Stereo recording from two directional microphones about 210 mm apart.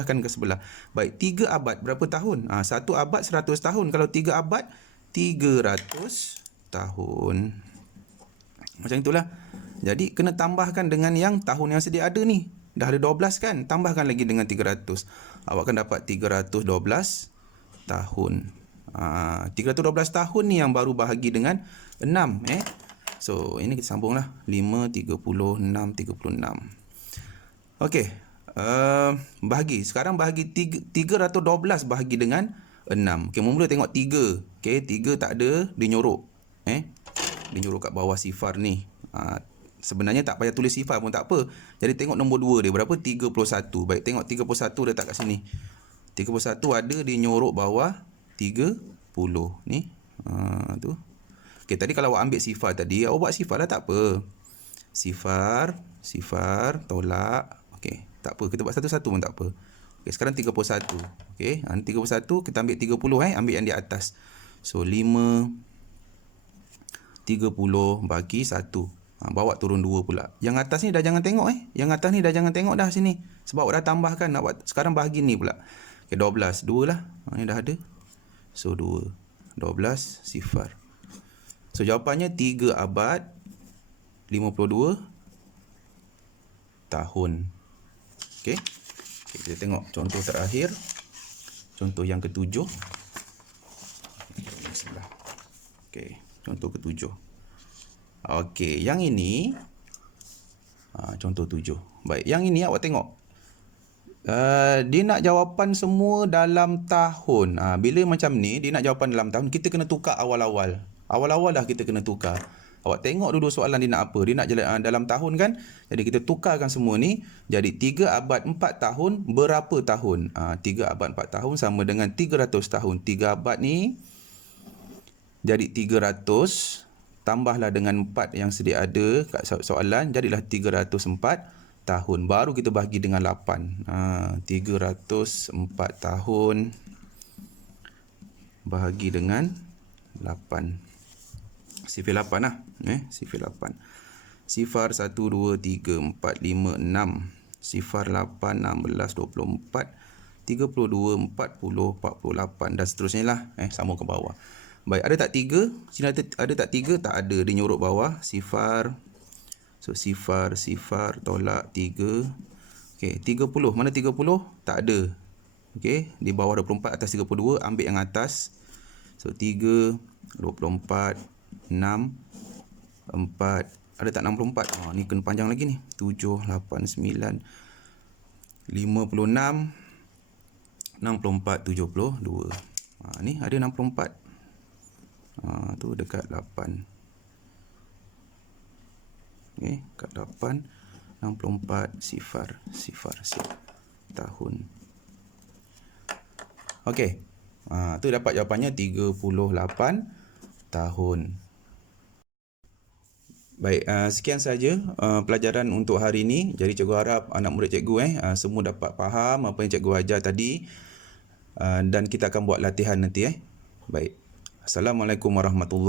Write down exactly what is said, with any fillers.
ke sebelah. Baik, tiga abad berapa tahun? Ha, satu abad seratus tahun. Kalau tiga abad, tiga ratus tahun. Macam itulah. Jadi, kena tambahkan dengan yang tahun yang sedia ada ni. Dah ada dua belas kan? Tambahkan lagi dengan tiga ratus. Awak akan dapat tiga ratus dua belas tahun. Ha, tiga ratus dua belas tahun ni yang baru bahagi dengan enam. Eh? So, ini kita sambunglah. lima, tiga puluh, enam, tiga puluh enam. Okey. Uh, bahagi. Sekarang bahagi tiga ratus dua belas bahagi dengan enam. Okay, mula tengok tiga. Okay, tiga tak ada, dia nyorok. Eh, dia nyorok kat bawah sifar ni. Uh, sebenarnya tak payah tulis sifar pun tak apa. Jadi tengok nombor dua dia berapa? tiga puluh satu. Baik, tengok tiga puluh satu letak kat sini. tiga puluh satu ada, dia nyorok bawah tiga puluh. Ni. Uh, tu. Okay, tadi kalau awak ambil sifar tadi, awak buat sifar lah, tak apa. Sifar, sifar, tolak. Okey, tak apa, kita buat satu-satu pun tak apa. Okey, sekarang tiga puluh satu. Okey, tiga puluh satu kita ambil tiga puluh eh, ambil yang di atas. So lima tiga puluh bagi satu. Ha, bawa turun dua pula. Yang atas ni dah jangan tengok eh. Yang atas ni dah jangan tengok dah sini. Sebab awak dah tambahkan, nak buat sekarang bahagi ni pula. Okey, dua belas, dua lah. Ha, ni dah ada. So dua. dua belas sifar. So jawapannya tiga abad lima puluh dua tahun. Okey. Okay, kita tengok contoh terakhir. Contoh yang ketujuh. Okey, contoh ketujuh. Okey, yang ini ha, contoh tujuh. Baik, yang ini awak tengok. Uh, dia nak jawapan semua dalam tahun. Ha, bila macam ni, dia nak jawapan dalam tahun, kita kena tukar awal-awal. Awal-awal dah kita kena tukar. Awak tengok dulu soalan dia nak apa. Dia nak jalan dalam tahun kan. Jadi kita tukarkan semua ni. Jadi tiga abad empat tahun berapa tahun? Ha, tiga abad empat tahun sama dengan tiga ratus tahun. tiga abad ni jadi tiga ratus. Tambahlah dengan empat yang sedia ada kat soalan. Jadilah tiga ratus empat tahun. Baru kita bahagi dengan lapan. Ha, tiga ratus empat tahun bahagi dengan lapan. Sifar lapan lah. Eh, sifar lapan. Sifar satu, dua, tiga, empat, lima, enam. Sifar lapan, enam belas, dua puluh empat, tiga puluh dua, empat puluh, empat puluh lapan. Dan seterusnya lah. Eh, sambung ke bawah. Baik, ada tak tiga? Sini ada, ada tak tiga? Tak ada. Dia nyorok bawah. Sifar. So, sifar, sifar, tolak tiga. Okey, tiga puluh. Mana tiga puluh? Tak ada. Okey, di bawah dua puluh empat, atas tiga puluh dua. Ambil yang atas. So, tiga, dua puluh empat, enam, empat, ada tak enam puluh empat? Oh, ni kena panjang lagi ni. tujuh, lapan, sembilan, lima puluh enam, enam puluh empat, tujuh puluh dua. Ha, ni ada enam puluh empat. Ha, tu dekat lapan. Okey, dekat lapan, enam puluh empat, sifar, sifar, siap. Tahun. Okey. Ha, tu dapat jawapannya tiga puluh lapan tahun. Baik, uh, sekian saja uh, pelajaran untuk hari ini. Jadi cikgu harap anak murid cikgu eh uh, semua dapat faham apa yang cikgu ajar tadi. Uh, dan kita akan buat latihan nanti eh. Baik. Assalamualaikum warahmatullahi wabarakatuh.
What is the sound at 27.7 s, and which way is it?
Speech, 55° right (ahead or behind).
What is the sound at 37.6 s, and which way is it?
Speech, 60° right (ahead or behind).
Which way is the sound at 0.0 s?
60° right (ahead or behind).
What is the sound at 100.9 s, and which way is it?
Speech, 40° right (ahead or behind).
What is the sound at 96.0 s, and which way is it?
Speech, 55° right (ahead or behind).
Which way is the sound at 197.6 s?
40° right (ahead or behind).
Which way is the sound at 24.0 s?
55° right (ahead or behind).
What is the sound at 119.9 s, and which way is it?
Speech, 45° right (ahead or behind).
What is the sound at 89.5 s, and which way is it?
Speech, 50° right (ahead or behind).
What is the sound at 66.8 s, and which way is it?
Speech, 55° right (ahead or behind).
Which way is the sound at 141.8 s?
60° right (ahead or behind).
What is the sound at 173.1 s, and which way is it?
Speech, 55° right (ahead or behind).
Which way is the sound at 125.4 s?
45° right (ahead or behind).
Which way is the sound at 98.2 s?
60° right (ahead or behind).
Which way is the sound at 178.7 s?
55° right (ahead or behind).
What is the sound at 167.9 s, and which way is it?
Speech, 60° right (ahead or behind).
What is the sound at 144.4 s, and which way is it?
Speech, 60° right (ahead or behind).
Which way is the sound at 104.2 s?
45° right (ahead or behind).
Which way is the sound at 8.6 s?
55° right (ahead or behind).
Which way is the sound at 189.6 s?
55° right (ahead or behind).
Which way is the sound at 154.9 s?
55° right (ahead or behind).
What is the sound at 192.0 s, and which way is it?
Speech, 55° right (ahead or behind).